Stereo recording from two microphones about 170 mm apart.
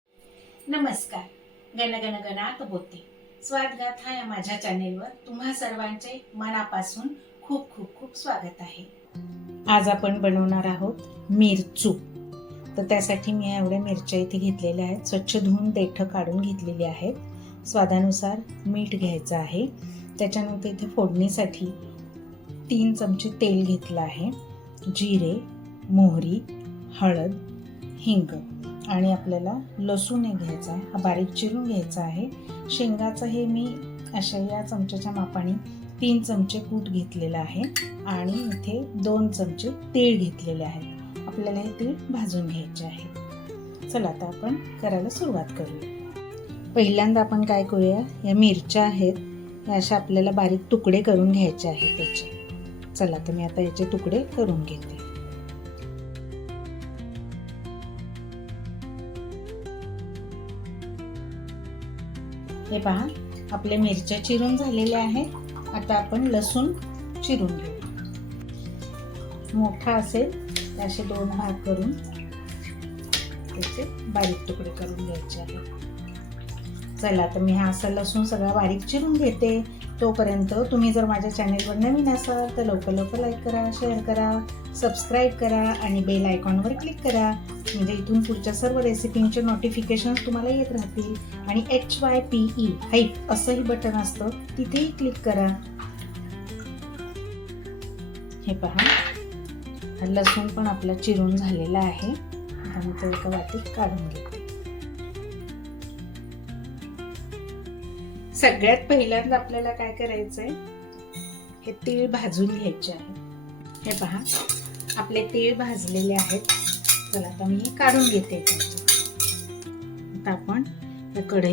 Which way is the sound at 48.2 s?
45° left (ahead or behind).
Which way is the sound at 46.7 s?
35° left (ahead or behind).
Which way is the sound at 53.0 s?
45° left (ahead or behind).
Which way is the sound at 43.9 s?
30° left (ahead or behind).